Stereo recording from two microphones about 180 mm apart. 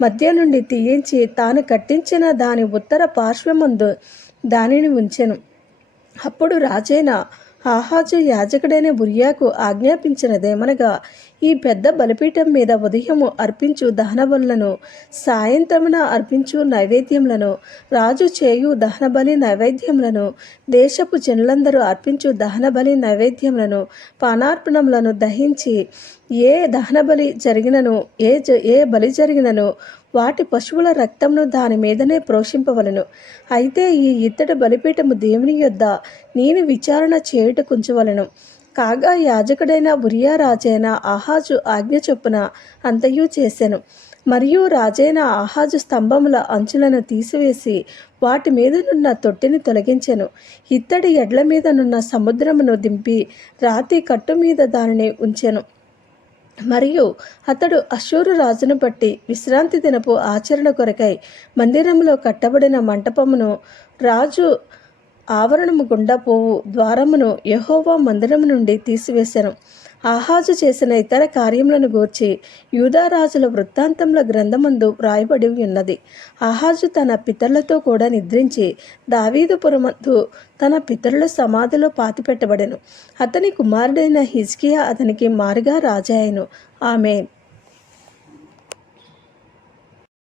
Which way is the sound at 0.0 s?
15° left (ahead or behind).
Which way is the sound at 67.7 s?
25° left (ahead or behind).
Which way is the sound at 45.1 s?
20° left (ahead or behind).